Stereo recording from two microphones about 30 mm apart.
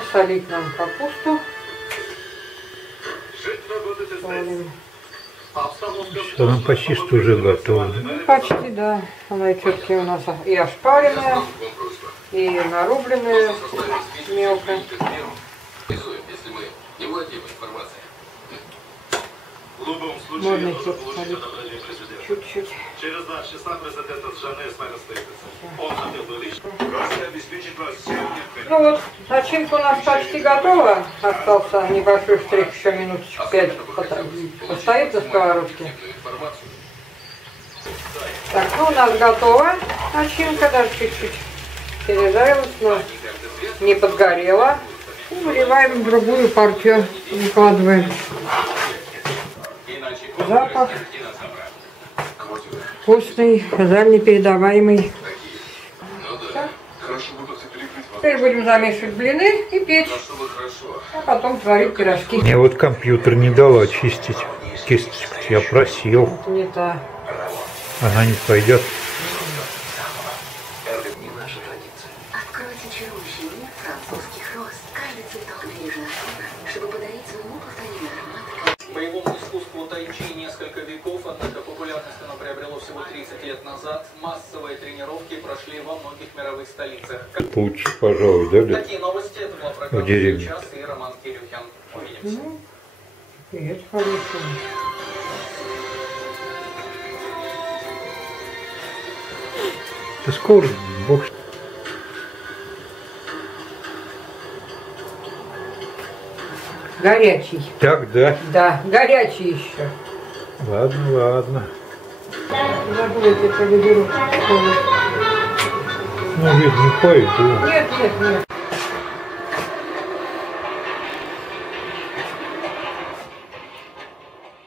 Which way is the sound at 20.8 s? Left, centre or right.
Centre.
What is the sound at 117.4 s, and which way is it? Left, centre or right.
Speech, centre.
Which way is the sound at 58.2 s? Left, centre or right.
Centre.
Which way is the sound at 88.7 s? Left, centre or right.
Centre.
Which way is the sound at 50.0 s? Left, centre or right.
Centre.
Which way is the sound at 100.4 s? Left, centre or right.
Centre.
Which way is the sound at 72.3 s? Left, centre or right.
Centre.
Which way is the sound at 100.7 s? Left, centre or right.
Centre.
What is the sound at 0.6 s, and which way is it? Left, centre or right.
Music, centre.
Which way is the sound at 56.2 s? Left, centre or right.
Centre.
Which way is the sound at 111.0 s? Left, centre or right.
Centre.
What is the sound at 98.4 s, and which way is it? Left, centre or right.
Music, centre.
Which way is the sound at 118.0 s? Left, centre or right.
Centre.